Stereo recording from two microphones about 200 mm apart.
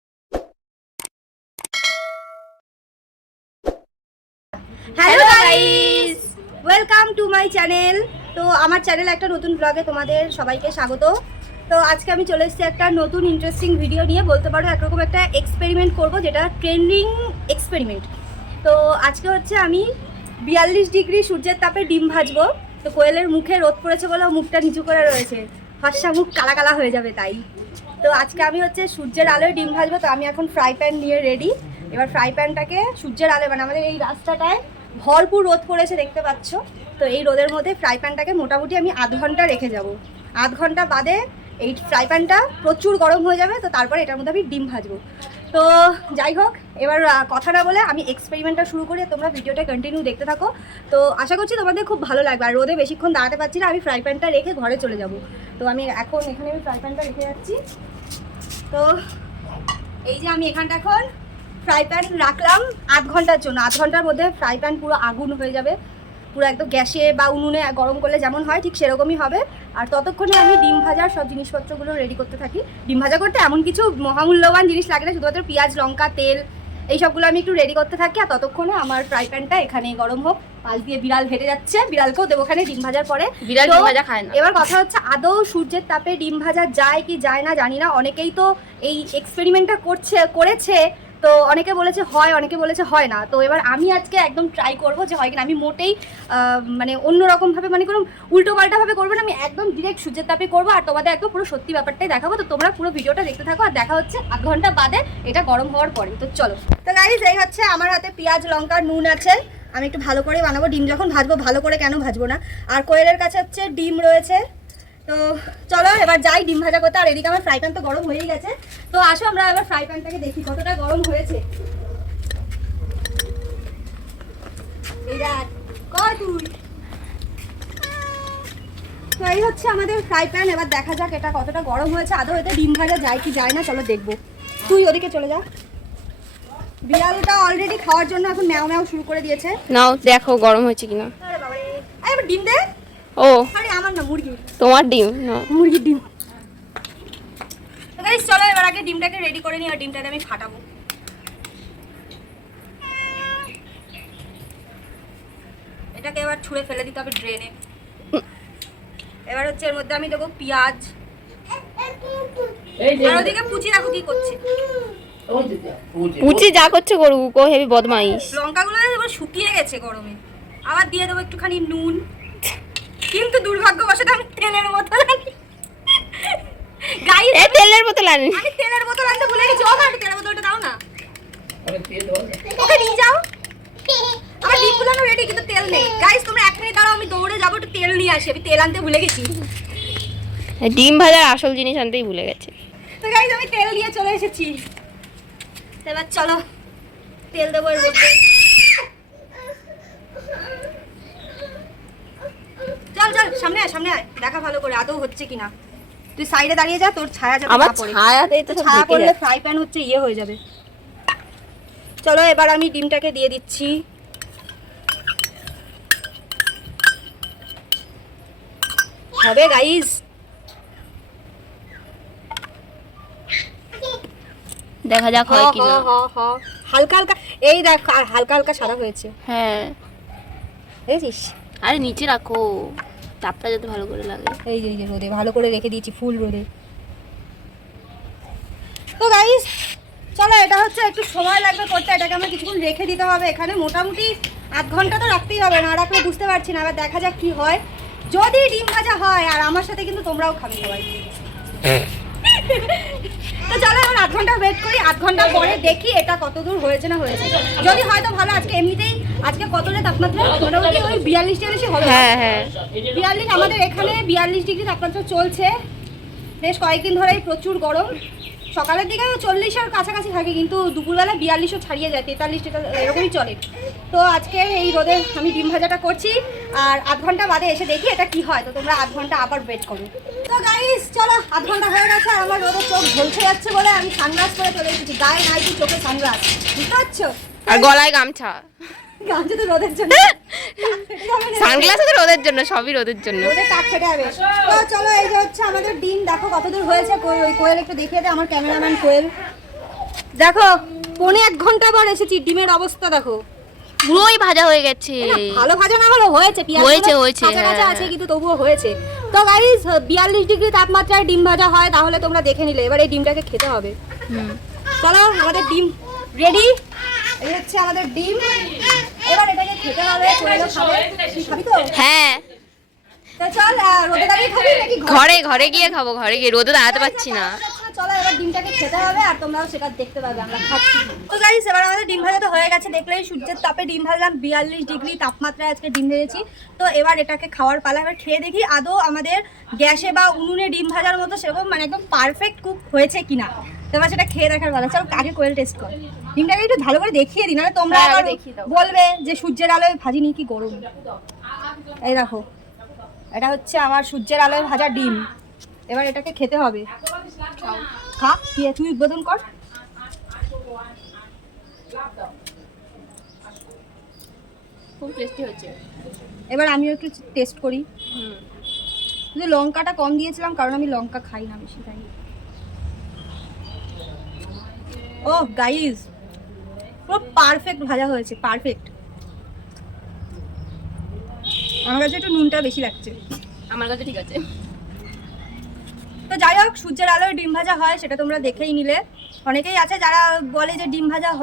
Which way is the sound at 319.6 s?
25° right (ahead or behind).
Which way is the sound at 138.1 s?
5° right (ahead or behind).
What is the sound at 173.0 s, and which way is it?
A woman's voice, 5° right (ahead or behind).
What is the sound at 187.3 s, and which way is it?
A woman's voice, centre (ahead or behind).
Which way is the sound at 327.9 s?
25° right (ahead or behind).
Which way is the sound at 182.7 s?
5° right (ahead or behind).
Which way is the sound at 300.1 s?
10° right (ahead or behind).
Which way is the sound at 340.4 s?
5° left (ahead or behind).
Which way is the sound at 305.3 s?
25° right (ahead or behind).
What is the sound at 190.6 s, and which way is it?
A woman's voice, 5° right (ahead or behind).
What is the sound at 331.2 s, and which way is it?
A woman's voice, 5° left (ahead or behind).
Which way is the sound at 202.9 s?
5° right (ahead or behind).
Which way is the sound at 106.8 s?
5° left (ahead or behind).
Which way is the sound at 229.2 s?
Centre (ahead or behind).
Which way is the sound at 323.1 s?
15° right (ahead or behind).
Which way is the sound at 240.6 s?
Centre (ahead or behind).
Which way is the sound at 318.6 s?
25° right (ahead or behind).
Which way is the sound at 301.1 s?
20° right (ahead or behind).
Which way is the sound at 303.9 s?
5° right (ahead or behind).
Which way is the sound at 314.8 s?
30° right (ahead or behind).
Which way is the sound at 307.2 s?
25° right (ahead or behind).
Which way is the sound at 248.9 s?
Centre (ahead or behind).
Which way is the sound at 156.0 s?
5° right (ahead or behind).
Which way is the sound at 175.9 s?
5° right (ahead or behind).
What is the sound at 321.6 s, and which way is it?
Speech, centre (ahead or behind).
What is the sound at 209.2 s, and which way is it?
A woman's voice, 25° right (ahead or behind).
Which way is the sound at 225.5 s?
40° right (ahead or behind).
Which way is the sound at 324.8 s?
Centre (ahead or behind).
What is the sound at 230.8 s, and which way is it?
A woman's voice, 35° right (ahead or behind).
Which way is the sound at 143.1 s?
Centre (ahead or behind).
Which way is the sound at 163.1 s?
5° right (ahead or behind).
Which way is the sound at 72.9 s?
10° right (ahead or behind).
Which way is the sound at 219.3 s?
40° right (ahead or behind).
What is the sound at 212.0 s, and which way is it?
Speech, 35° right (ahead or behind).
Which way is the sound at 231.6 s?
Centre (ahead or behind).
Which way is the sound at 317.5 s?
20° right (ahead or behind).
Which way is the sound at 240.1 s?
30° right (ahead or behind).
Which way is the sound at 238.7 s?
30° right (ahead or behind).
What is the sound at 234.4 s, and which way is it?
A woman's voice, 35° right (ahead or behind).